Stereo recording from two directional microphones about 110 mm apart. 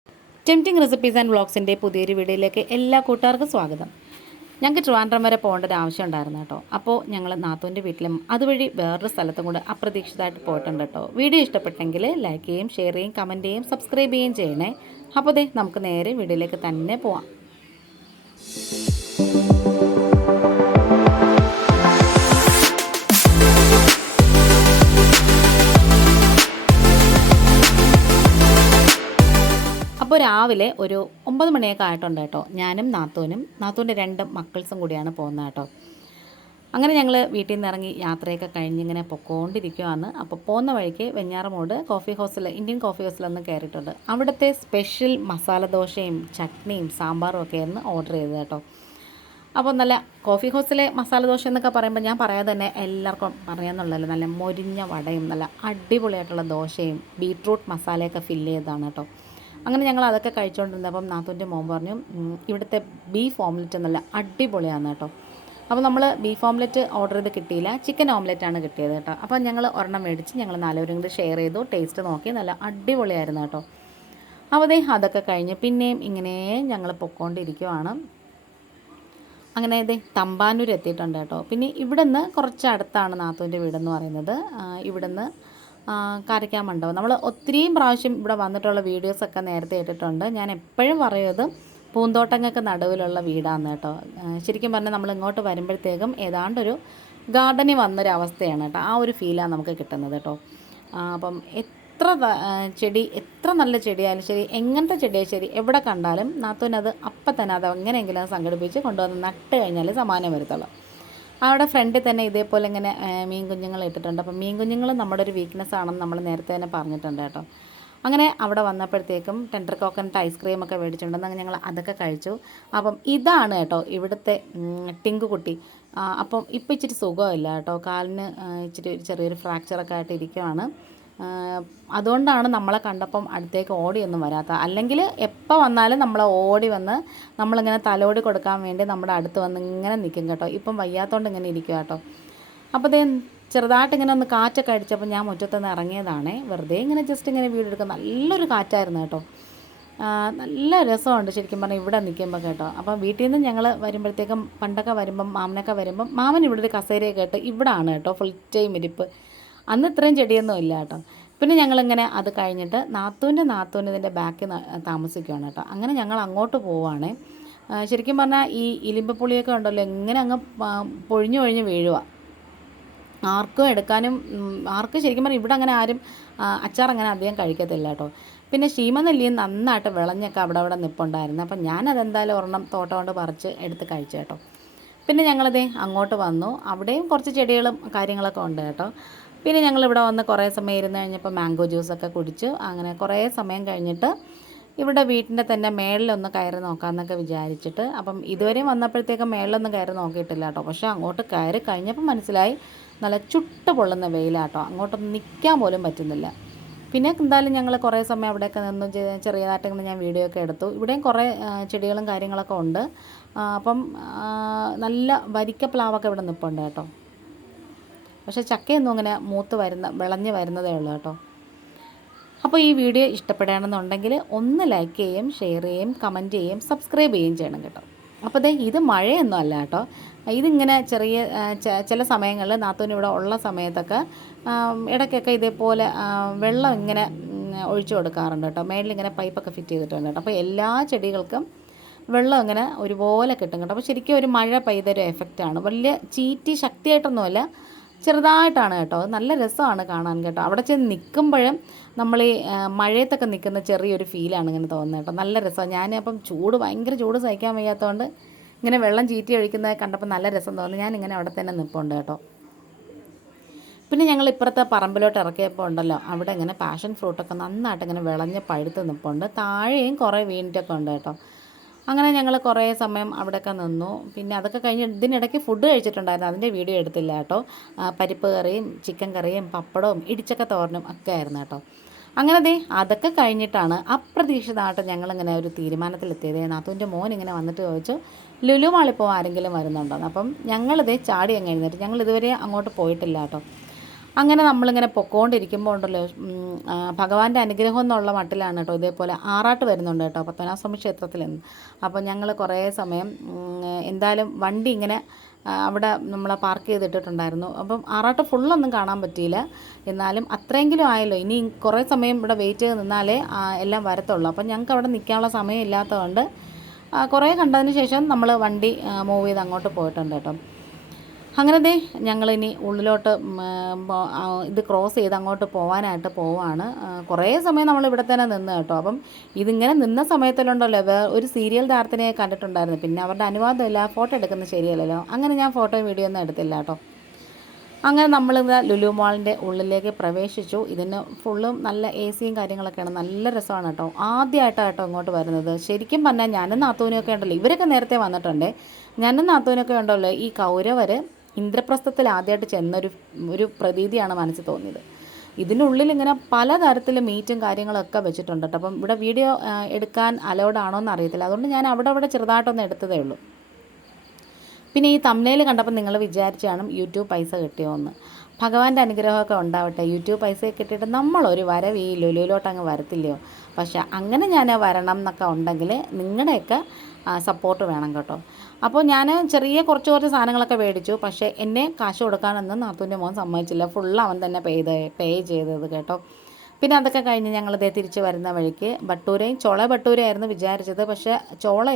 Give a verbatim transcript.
Tempting recipes and വ്ളോഗ്സിൻ്റെ പുതിയൊരു വീഡിയോയിലേക്ക് എല്ലാ കൂട്ടുകാർക്കും സ്വാഗതം. ഞങ്ങൾക്ക് ട്രിവാൻഡ്രം വരെ പോകേണ്ട ഒരു ആവശ്യം ഉണ്ടായിരുന്നു കേട്ടോ. അപ്പോൾ ഞങ്ങൾ നാത്തൂൻ്റെ വീട്ടിലും അതുവഴി വേറൊരു സ്ഥലത്തും കൂടെ അപ്രതീക്ഷിതമായിട്ട് പോയിട്ടുണ്ട് കേട്ടോ. വീഡിയോ ഇഷ്ടപ്പെട്ടെങ്കിൽ ലൈക്ക് ചെയ്യും, ഷെയർ ചെയ്യും, കമൻറ്റ് ചെയ്യും, സബ്സ്ക്രൈബ് ചെയ്യുകയും ചെയ്യണേ. അപ്പോൾ ദേ നമുക്ക് നേരെ വീഡിയോയിലേക്ക് തന്നെ പോവാം. അപ്പോൾ രാവിലെ ഒരു ഒമ്പത് മണിയൊക്കെ ആയിട്ടുണ്ട് കേട്ടോ. ഞാനും നാത്തൂനും നാത്തൂൻ്റെ രണ്ട് മക്കൾസും കൂടിയാണ് പോകുന്നത് കേട്ടോ. അങ്ങനെ ഞങ്ങൾ വീട്ടിൽ നിന്ന് ഇറങ്ങി യാത്രയൊക്കെ കഴിഞ്ഞിങ്ങനെ പൊക്കോണ്ടിരിക്കുവാണ്. അപ്പോൾ പോകുന്ന വഴിക്ക് വെഞ്ഞാറമൂട് കോഫി ഹൗസിൽ ഇന്ത്യൻ കോഫി ഹൗസിലൊന്ന് കയറിയിട്ടുണ്ട്. അവിടുത്തെ സ്പെഷ്യൽ മസാല ദോശയും ചട്നിയും സാമ്പാറും ഒക്കെ ആയിരുന്നു ഓർഡർ ചെയ്തത് കേട്ടോ. അപ്പോൾ നല്ല കോഫി ഹൗസിലെ മസാല ദോശ എന്നൊക്കെ പറയുമ്പോൾ ഞാൻ പറയാതെ തന്നെ എല്ലാവർക്കും പറയാമെന്നുള്ളതല്ല, നല്ല മൊരിഞ്ഞ വടയും നല്ല അടിപൊളിയായിട്ടുള്ള ദോശയും ബീട്രൂട്ട് മസാലയൊക്കെ ഫില്ല് ചെയ്തതാണ് കേട്ടോ. അങ്ങനെ ഞങ്ങൾ അതൊക്കെ കഴിച്ചുകൊണ്ടിരുന്നപ്പം നാത്തൂൻ്റെ മോൻ പറഞ്ഞു ഇവിടുത്തെ ബീഫ് ഓംലെറ്റ് നല്ല അടിപൊളിയാണ് കേട്ടോ. അപ്പോൾ നമ്മൾ ബീഫ് ഓംലെറ്റ് ഓർഡർ ചെയ്ത് കിട്ടിയില്ല, ചിക്കൻ ഓംലെറ്റാണ് കിട്ടിയത് കേട്ടോ. അപ്പോൾ ഞങ്ങൾ ഒരെണ്ണം മേടിച്ച് ഞങ്ങൾ നാലുപേരും കൂടി ഷെയർ ചെയ്തു, ടേസ്റ്റ് നോക്കി, നല്ല അടിപൊളിയായിരുന്നു കേട്ടോ. അപ്പോൾ ദേ അതൊക്കെ കഴിഞ്ഞ് പിന്നെയും ഇങ്ങനെ ഞങ്ങൾ പൊക്കോണ്ടിരിക്കുവാണ്. അങ്ങനെ ഇതേ തമ്പാനൂർ എത്തിയിട്ടുണ്ട് കേട്ടോ. പിന്നെ ഇവിടെ നിന്ന് കുറച്ച് അടുത്താണ് നാത്തൂൻ്റെ വീടെന്ന് പറയുന്നത്. ഇവിടെ നിന്ന് കാരയ്ക്കാൻ മണ്ഡപം നമ്മൾ ഒത്തിരിയും പ്രാവശ്യം ഇവിടെ വന്നിട്ടുള്ള വീഡിയോസൊക്കെ നേരത്തെ ഇട്ടിട്ടുണ്ട്. ഞാൻ എപ്പോഴും പറയുന്നത് പൂന്തോട്ടങ്ങൾക്ക് നടുവിലുള്ള വീടാണ് കേട്ടോ. ശരിക്കും പറഞ്ഞാൽ നമ്മൾ ഇങ്ങോട്ട് വരുമ്പോഴത്തേക്കും ഏതാണ്ടൊരു ഗാർഡനിൽ വന്നൊരവസ്ഥയാണ് കേട്ടോ. ആ ഒരു ഫീലാണ് നമുക്ക് കിട്ടുന്നത് കേട്ടോ. അപ്പം എത്ര ചെടി എത്ര നല്ല ചെടിയായാലും ശരി, എങ്ങനത്തെ ചെടിയായാലും ശരി, എവിടെ കണ്ടാലും നാത്തൂനത് അപ്പം തന്നെ അത് എങ്ങനെയെങ്കിലും അത് സംഘടിപ്പിച്ച് കൊണ്ടുവന്ന് നട്ട് കഴിഞ്ഞാൽ സമാനം വരത്തുള്ളൂ. അവിടെ ഫ്രണ്ടിൽ തന്നെ ഇതേപോലെ ഇങ്ങനെ മീൻ കുഞ്ഞുങ്ങൾ ഇട്ടിട്ടുണ്ട്. അപ്പം മീൻ കുഞ്ഞുങ്ങൾ നമ്മുടെ ഒരു വീക്ക്നെസ് ആണെന്ന് നമ്മൾ നേരത്തെ തന്നെ പറഞ്ഞിട്ടുണ്ട് കേട്ടോ. അങ്ങനെ അവിടെ വന്നപ്പോഴത്തേക്കും ടെൻഡർ കോക്കനട്ട് ഐസ്ക്രീമൊക്കെ മേടിച്ചിട്ടുണ്ടെന്ന് അങ്ങനെ ഞങ്ങൾ അതൊക്കെ കഴിച്ചു. അപ്പം ഇതാണ് കേട്ടോ ഇവിടുത്തെ ടിങ്കു കുട്ടി. അപ്പം ഇപ്പം ഇച്ചിരി സുഖമില്ല കേട്ടോ, കാലിന് ഇച്ചിരി ചെറിയൊരു ഫ്രാക്ചറൊക്കെ ആയിട്ട് ഇരിക്കുവാണ്. അതുകൊണ്ടാണ് നമ്മളെ കണ്ടപ്പം അടുത്തേക്ക് ഓടിയൊന്നും വരാത്ത. അല്ലെങ്കിൽ എപ്പോൾ വന്നാലും നമ്മളെ ഓടി വന്ന് നമ്മളിങ്ങനെ തലോടി കൊടുക്കാൻ വേണ്ടി നമ്മുടെ അടുത്ത് വന്ന് ഇങ്ങനെ നിൽക്കും കേട്ടോ. ഇപ്പം വയ്യാത്തതുകൊണ്ട് ഇങ്ങനെ ഇരിക്കുക കേട്ടോ. അപ്പോൾ അതേ ചെറുതായിട്ട് ഇങ്ങനെ ഒന്ന് കാറ്റൊക്കെ അടിച്ചപ്പോൾ ഞാൻ മുറ്റത്തുനിന്ന് ഇറങ്ങിയതാണേ, വെറുതെ ഇങ്ങനെ ജസ്റ്റ് ഇങ്ങനെ വീഡിയോ എടുക്കുക. നല്ലൊരു കാറ്റായിരുന്നു കേട്ടോ, നല്ല രസമുണ്ട് ശരിക്കും പറഞ്ഞാൽ ഇവിടെ നിൽക്കുമ്പോൾ കേട്ടോ. അപ്പം വീട്ടിൽ നിന്ന് ഞങ്ങൾ വരുമ്പോഴത്തേക്കും പണ്ടൊക്കെ വരുമ്പം മാമനൊക്കെ വരുമ്പം മാമൻ ഇവിടെ ഒരു കസേരയൊക്കെ കേട്ടോ ഇവിടാണ് കേട്ടോ ഫുൾ ടൈം ഇരിപ്പ്. അന്ന് ഇത്രയും ചെടിയൊന്നും ഇല്ല കേട്ടോ. പിന്നെ ഞങ്ങളിങ്ങനെ അത് കഴിഞ്ഞിട്ട് നാത്തൂൻ്റെ നാത്തൂന് ഇതിൻ്റെ ബാക്കിൽ താമസിക്കുകയാണ് കേട്ടോ. അങ്ങനെ ഞങ്ങൾ അങ്ങോട്ട് പോവുകയാണ്. ശരിക്കും പറഞ്ഞാൽ ഈ ഇലിമ്പപ്പുളിയൊക്കെ ഉണ്ടല്ലോ എങ്ങനെ അങ്ങ് പൊഴിഞ്ഞു പൊഴിഞ്ഞ് വീഴുക. ആർക്കും എടുക്കാനും ആർക്കും ശരിക്കും പറഞ്ഞാൽ ഇവിടെ അങ്ങനെ ആരും അച്ചാർ അങ്ങനെ അധികം കഴിക്കത്തില്ല കേട്ടോ. പിന്നെ ശീമനെല്ലിയും നന്നായിട്ട് വിളഞ്ഞൊക്കെ അവിടെ അവിടെ നിൽപ്പുണ്ടായിരുന്നു. അപ്പം ഞാനതെന്തായാലും ഒരെണ്ണം തോട്ടം കൊണ്ട് പറിച്ച് എടുത്ത് കഴിച്ചു കേട്ടോ. പിന്നെ ഞങ്ങളതേ അങ്ങോട്ട് വന്നു. അവിടെയും കുറച്ച് ചെടികളും കാര്യങ്ങളൊക്കെ ഉണ്ട് കേട്ടോ. പിന്നെ ഞങ്ങളിവിടെ വന്ന് കുറേ സമയം ഇരുന്ന് കഴിഞ്ഞപ്പോൾ മാംഗോ ജ്യൂസൊക്കെ കുടിച്ചു. അങ്ങനെ കുറേ സമയം കഴിഞ്ഞിട്ട് ഇവിടെ വീട്ടിൻ്റെ തന്നെ മേളിലൊന്ന് കയറി നോക്കാമെന്നൊക്കെ വിചാരിച്ചിട്ട്, അപ്പം ഇതുവരെയും വന്നപ്പോഴത്തേക്കും മേളിലൊന്നും കയറി നോക്കിയിട്ടില്ല കേട്ടോ. പക്ഷേ അങ്ങോട്ട് കയറി കഴിഞ്ഞപ്പോൾ മനസ്സിലായി നല്ല ചുട്ട് പൊള്ളുന്ന വെയിലാട്ടോ, അങ്ങോട്ടൊന്നും നിൽക്കാൻ പോലും പറ്റുന്നില്ല. പിന്നെ എന്തായാലും ഞങ്ങൾ കുറേ സമയം അവിടെയൊക്കെ നിന്ന് ചെറിയതായിട്ടൊക്കെ ഞാൻ വീഡിയോ ഒക്കെ എടുത്തു. ഇവിടെയും കുറേ ചെടികളും കാര്യങ്ങളൊക്കെ ഉണ്ട്. അപ്പം നല്ല വരിക്ക പ്ലാവൊക്കെ ഇവിടെ നിൽപ്പുണ്ട് കേട്ടോ. പക്ഷേ ചക്കയൊന്നും അങ്ങനെ മൂത്ത് വരുന്ന വിളഞ്ഞ് വരുന്നതേ ഉള്ളൂ കേട്ടോ. അപ്പോൾ ഈ വീഡിയോ ഇഷ്ടപ്പെടുകയാണെന്നുണ്ടെങ്കിൽ ഒന്ന് ലൈക്ക് ചെയ്യുകയും ഷെയർ ചെയ്യുകയും കമൻറ്റ് ചെയ്യുകയും സബ്സ്ക്രൈബ് ചെയ്യുകയും ചെയ്യണം കേട്ടോ. അപ്പോൾ ദേ ഇത് മഴയൊന്നും അല്ല കേട്ടോ. ഇതിങ്ങനെ ചെറിയ ചില സമയങ്ങളിൽ നാത്തൂന് ഇവിടെ ഉള്ള സമയത്തൊക്കെ ഇടയ്ക്കൊക്കെ ഇതേപോലെ വെള്ളം ഇങ്ങനെ ഒഴിച്ചു കൊടുക്കാറുണ്ട് കേട്ടോ. മേളിലിങ്ങനെ പൈപ്പൊക്കെ ഫിറ്റ് ചെയ്തിട്ടുണ്ട് കേട്ടോ. അപ്പോൾ എല്ലാ ചെടികൾക്കും വെള്ളം ഇങ്ങനെ ഒരുപോലെ കിട്ടും കേട്ടോ. അപ്പോൾ ശരിക്കും ഒരു മഴ പെയ്തൊരു എഫക്റ്റാണ്. വലിയ ചീറ്റി ശക്തിയായിട്ടൊന്നുമല്ല, ചെറുതായിട്ടാണ് കേട്ടോ. നല്ല രസമാണ് കാണാൻ കേട്ടോ. അവിടെ ചെന്ന് നിൽക്കുമ്പോഴും നമ്മൾ ഈ മഴയത്തൊക്കെ നിൽക്കുന്ന ചെറിയൊരു ഫീലാണ് ഇങ്ങനെ തോന്നുന്നത് കേട്ടോ. നല്ല രസമാണ്. ഞാൻ അപ്പം ചൂട് ഭയങ്കര ചൂട് സഹിക്കാൻ വയ്യാത്തതുകൊണ്ട് ഇങ്ങനെ വെള്ളം ചീറ്റി ഒഴിക്കുന്നത് കണ്ടപ്പോൾ നല്ല രസം തോന്നി. ഞാനിങ്ങനെ അവിടെ തന്നെ നിൽപ്പുണ്ട് കേട്ടോ. പിന്നെ ഞങ്ങൾ ഇപ്പുറത്തെ പറമ്പിലോട്ട് ഇറക്കിയപ്പോൾ ഉണ്ടല്ലോ, അവിടെ ഇങ്ങനെ പാഷൻ ഫ്രൂട്ടൊക്കെ നന്നായിട്ട് ഇങ്ങനെ വിളഞ്ഞ് പഴുത്ത് നിൽപ്പുണ്ട്. താഴെയും കുറേ വീണിട്ടൊക്കെ ഉണ്ട് കേട്ടോ. അങ്ങനെ ഞങ്ങൾ കുറേ സമയം അവിടെയൊക്കെ നിന്നു. പിന്നെ അതൊക്കെ കഴിഞ്ഞ് ഇതിനിടയ്ക്ക് ഫുഡ് കഴിച്ചിട്ടുണ്ടായിരുന്നു. അതിൻ്റെ വീഡിയോ എടുത്തില്ല കേട്ടോ. പരിപ്പ് കറിയും ചിക്കൻ കറിയും പപ്പടവും ഇടിച്ചക്ക തോരനും ഒക്കെ ആയിരുന്നു കേട്ടോ. അങ്ങനെ ദേ അതൊക്കെ കഴിഞ്ഞിട്ടാണ് അപ്രതീക്ഷിതമായിട്ട് ഞങ്ങളിങ്ങനെ ഒരു തീരുമാനത്തിലെത്തിയത്. നാത്തൂൻ്റെ മോൻ ഇങ്ങനെ വന്നിട്ട് ചോദിച്ചു, ലുലു മാളിൽ പോകാൻ ആരെങ്കിലും വരുന്നുണ്ടോ? അപ്പം ഞങ്ങളിതേ ചാടി അങ്ങ് എഴുന്നേറ്റ്. ഞങ്ങൾ ഇതുവരെ അങ്ങോട്ട് പോയിട്ടില്ല കേട്ടോ. അങ്ങനെ നമ്മളിങ്ങനെ പൊക്കോണ്ടിരിക്കുമ്പോൾ ഉണ്ടല്ലോ, ഭഗവാന്റെ അനുഗ്രഹം എന്നുള്ള മട്ടിലാണ് കേട്ടോ. ഇതേപോലെ ആറാട്ട് വരുന്നുണ്ട് കേട്ടോ പത്മനാഭസ്വാമി ക്ഷേത്രത്തിൽ നിന്ന്. അപ്പോൾ ഞങ്ങൾ കുറേ സമയം എന്തായാലും വണ്ടി ഇങ്ങനെ അവിടെ നമ്മൾ പാർക്ക് ചെയ്തിട്ടിട്ടുണ്ടായിരുന്നു. അപ്പം ആറാട്ട് ഫുള്ളൊന്നും കാണാൻ പറ്റിയില്ല. എന്നാലും അത്രയെങ്കിലും ആയല്ലോ. ഇനി കുറേ സമയം ഇവിടെ വെയിറ്റ് ചെയ്ത് നിന്നാലേ എല്ലാം വരത്തുള്ളൂ. അപ്പം ഞങ്ങൾക്ക് അവിടെ നിൽക്കാനുള്ള സമയം ഇല്ലാത്തതുകൊണ്ട് കുറേ കണ്ടതിന് ശേഷം നമ്മൾ വണ്ടി മൂവ് ചെയ്ത് അങ്ങോട്ട് പോയിട്ടുണ്ട് കേട്ടോ. അങ്ങനെ ദേ ഞങ്ങളിനി ഉള്ളിലോട്ട് ഇത് ക്രോസ് ചെയ്ത് അങ്ങോട്ട് പോകാനായിട്ട് പോവാണ്. കുറേ സമയം നമ്മൾ ഇവിടെ തന്നെ നിന്ന് കേട്ടോ. അപ്പം ഇതിങ്ങനെ നിന്ന സമയത്തിലുണ്ടല്ലോ, ഒരു സീരിയൽ താരത്തിനെ കണ്ടിട്ടുണ്ടായിരുന്നു. പിന്നെ അവരുടെ അനുവാദമില്ല, ഫോട്ടോ എടുക്കുന്നത് ശരിയല്ലല്ലോ. അങ്ങനെ ഞാൻ ഫോട്ടോയും വീഡിയോ ഒന്നും എടുത്തില്ല കേട്ടോ. അങ്ങനെ നമ്മളിത് ലുലു മാളിൻ്റെ ഉള്ളിലേക്ക് പ്രവേശിച്ചു. ഇതിന് ഫുള്ളും നല്ല എ സിയും കാര്യങ്ങളൊക്കെയാണ്. നല്ല രസമാണ് കേട്ടോ. ആദ്യമായിട്ടാണ് കേട്ടോ ഇങ്ങോട്ട് വരുന്നത്. ശരിക്കും പറഞ്ഞാൽ ഞാനും നാത്തൂനൊക്കെ ഉണ്ടല്ലോ, ഇവരൊക്കെ നേരത്തെ വന്നിട്ടുണ്ട്. ഞാനും നാത്തൂനൊക്കെ ഉണ്ടല്ലോ, ഈ കൗരവർ ഇന്ദ്രപ്രസ്ഥത്തിൽ ആദ്യമായിട്ട് ചെന്നൊരു ഒരു പ്രതീതിയാണ് മനസ്സിൽ തോന്നിയത്. ഇതിനുള്ളിൽ ഇങ്ങനെ പലതരത്തിൽ മീറ്റും കാര്യങ്ങളൊക്കെ വെച്ചിട്ടുണ്ട് കേട്ടോ. അപ്പം ഇവിടെ വീഡിയോ എടുക്കാൻ അലൗഡ് ആണോ എന്ന് അറിയത്തില്ല. അതുകൊണ്ട് ഞാൻ അവിടെ അവിടെ ചെറുതായിട്ടൊന്ന് എടുത്തതേ ഉള്ളൂ. പിന്നെ ഈ തംബ്നെയിൽ കണ്ടപ്പോൾ നിങ്ങൾ വിചാരിച്ചാണ് യൂട്യൂബ് പൈസ കിട്ടിയോന്ന്. ഭഗവാന്റെ അനുഗ്രഹമൊക്കെ ഉണ്ടാവട്ടെ. യൂട്യൂബ് പൈസ കിട്ടിയിട്ട് നമ്മളൊരു വരവ് ഈ ലുലുവിലോട്ട് അങ്ങ് വരത്തില്ലയോ. പക്ഷേ അങ്ങനെ ഞാൻ വരണം എന്നൊക്കെ ഉണ്ടെങ്കിൽ നിങ്ങളുടെയൊക്കെ സപ്പോർട്ട് വേണം കേട്ടോ. അപ്പോൾ ഞാൻ ചെറിയ കുറച്ച് കുറച്ച് സാധനങ്ങളൊക്കെ മേടിച്ചു. പക്ഷേ എന്നെ കാശ് കൊടുക്കാനൊന്നും നാത്തൂൻ്റെ മോൻ സമ്മതിച്ചില്ല. ഫുള്ള് അവൻ തന്നെ പേ ചെയ്ത് പേ ചെയ്തത് കേട്ടോ. പിന്നെ അതൊക്കെ കഴിഞ്ഞ് ഞങ്ങളിതേ തിരിച്ച് വരുന്ന വഴിക്ക് ബട്ടൂരയും ചോള ബട്ടൂരയായിരുന്നു വിചാരിച്ചത്. പക്ഷേ ചോള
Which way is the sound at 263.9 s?
40° right (ahead or behind).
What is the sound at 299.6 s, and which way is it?
A woman's voice, 40° right (ahead or behind).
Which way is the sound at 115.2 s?
45° right (ahead or behind).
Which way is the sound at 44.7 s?
85° right.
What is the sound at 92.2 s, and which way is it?
A woman's voice, 45° right (ahead or behind).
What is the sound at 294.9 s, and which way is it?
A woman's voice, 35° right (ahead or behind).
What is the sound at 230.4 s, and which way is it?
A woman's voice, 40° right (ahead or behind).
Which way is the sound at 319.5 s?
35° right (ahead or behind).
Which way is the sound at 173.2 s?
40° right (ahead or behind).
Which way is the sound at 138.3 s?
40° right (ahead or behind).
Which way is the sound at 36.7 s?
55° right (ahead or behind).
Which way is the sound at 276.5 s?
45° right (ahead or behind).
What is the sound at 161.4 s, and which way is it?
A woman's voice, 45° right (ahead or behind).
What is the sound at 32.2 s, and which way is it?
A woman's voice, 65° right (ahead or behind).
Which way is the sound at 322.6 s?
40° right (ahead or behind).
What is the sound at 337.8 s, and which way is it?
A woman's voice, 40° right (ahead or behind).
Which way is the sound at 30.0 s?
45° right (ahead or behind).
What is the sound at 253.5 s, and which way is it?
A woman's voice, 40° right (ahead or behind).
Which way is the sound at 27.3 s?
Centre (ahead or behind).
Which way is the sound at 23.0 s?
Centre (ahead or behind).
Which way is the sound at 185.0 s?
40° right (ahead or behind).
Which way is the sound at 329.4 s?
50° right (ahead or behind).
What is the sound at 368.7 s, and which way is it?
A woman's voice, 40° right (ahead or behind).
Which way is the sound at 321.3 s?
45° right (ahead or behind).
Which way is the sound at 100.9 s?
40° right (ahead or behind).